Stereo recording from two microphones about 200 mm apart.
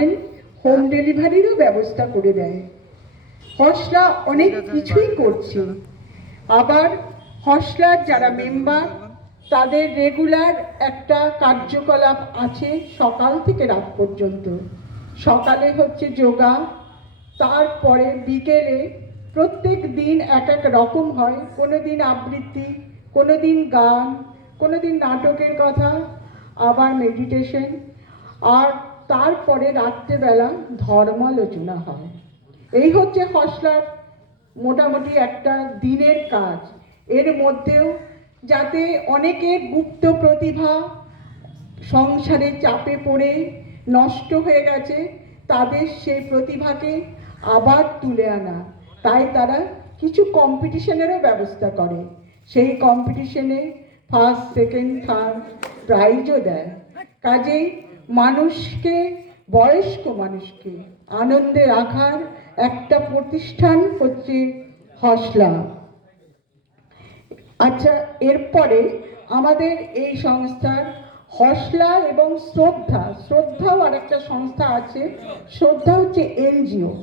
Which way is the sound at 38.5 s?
55° right (ahead or behind).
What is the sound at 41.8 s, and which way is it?
A woman's voice, 55° right (ahead or behind).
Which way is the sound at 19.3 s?
55° right (ahead or behind).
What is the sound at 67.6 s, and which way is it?
A woman's voice, 55° right (ahead or behind).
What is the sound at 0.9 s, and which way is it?
A woman's voice, 50° right (ahead or behind).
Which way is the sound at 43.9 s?
55° right (ahead or behind).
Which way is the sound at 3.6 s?
50° right (ahead or behind).